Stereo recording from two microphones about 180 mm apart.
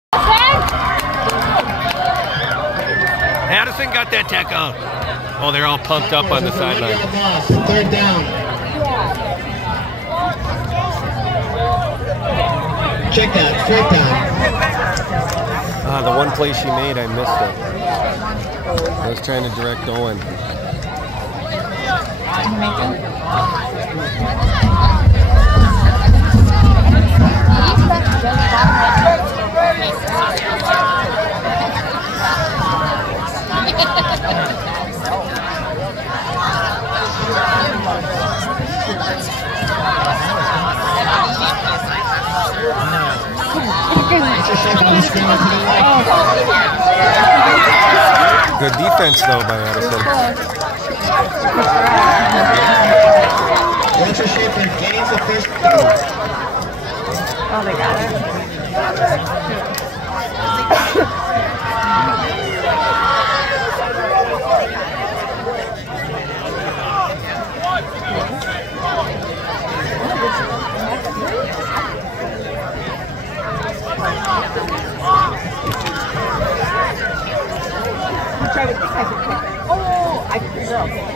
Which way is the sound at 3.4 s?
10° right (ahead or behind).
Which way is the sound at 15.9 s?
10° right (ahead or behind).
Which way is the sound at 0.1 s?
15° right (ahead or behind).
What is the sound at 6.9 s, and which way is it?
Speech, 55° left (ahead or behind).